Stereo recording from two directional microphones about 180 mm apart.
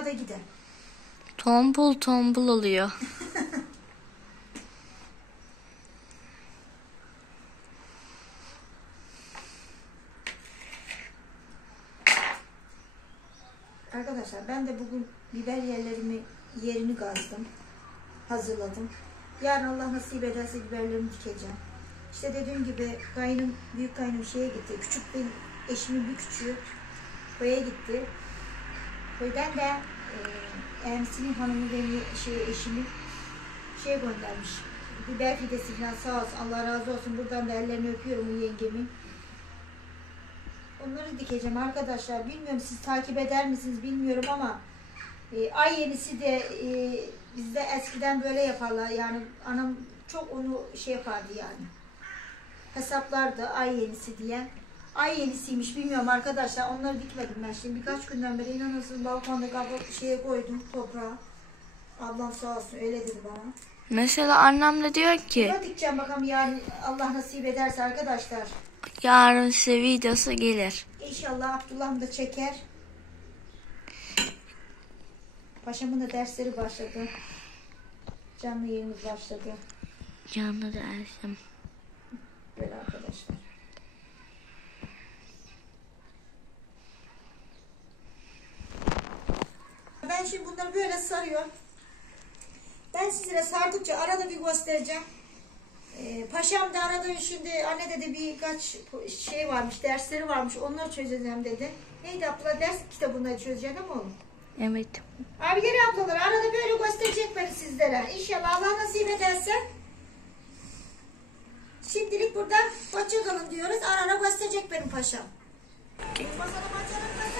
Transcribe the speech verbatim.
Hadi gidelim. Tombul tombul oluyor. Arkadaşlar ben de bugün biber yerlerimi yerini kazdım. Hazırladım. Yarın Allah nasip ederse biberlerimi dikeceğim. İşte dediğim gibi kaynım, büyük kaynım şeye gitti. Küçük bir eşimin bir küçüğü köye gitti. Köyden de e, emsinin hanımı beni şey, eşimi şey göndermiş. Biber fidesi falan, sağ olsun, Allah razı olsun. Buradan da ellerini öpüyorum o yengemin. Onları dikeceğim arkadaşlar. Bilmiyorum siz takip eder misiniz bilmiyorum ama e, ay yenisi de e, bizde eskiden böyle yaparlar. Yani anam çok onu şey yapardı yani. Hesaplardı ay yenisi diye. Ay yenisiymiş bilmiyorum arkadaşlar. Onları dikmedim ben şimdi. Birkaç günden beri inanırsınız balkonda kabuk şeye koydum toprağa. Ablam sağ olsun öyle dedi bana. Mesela annem de diyor ki. Buna dikeceğim bakalım yarın Allah nasip ederse arkadaşlar. Yarın size videosu gelir. İnşallah Abdullah'ım da çeker. Paşamın da dersleri başladı. Canlı yayınımız başladı. Canlı dersim. Böyle arkadaşlar. Ben şimdi bunları böyle sarıyorum. Ben sizlere sardıkça arada bir göstereceğim. Ee, paşam da arada şimdi anne dedi birkaç şey varmış, dersleri varmış, onları çözeceğim dedi. Neydi abla? Ders kitabını çözeceksin ama oğlum. Evet. Abileri ablalar arada böyle gösterecek beni sizlere. İnşallah Allah nasip ederse. Şimdilik burada hoşça kalın diyoruz. Ara ara gösterecek benim paşam. Okay.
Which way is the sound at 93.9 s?
10° right (ahead or behind).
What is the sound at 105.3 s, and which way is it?
A woman's voice, centre (ahead or behind).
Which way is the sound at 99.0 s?
5° right (ahead or behind).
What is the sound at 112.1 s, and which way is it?
A woman's voice, 5° right (ahead or behind).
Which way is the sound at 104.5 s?
15° right (ahead or behind).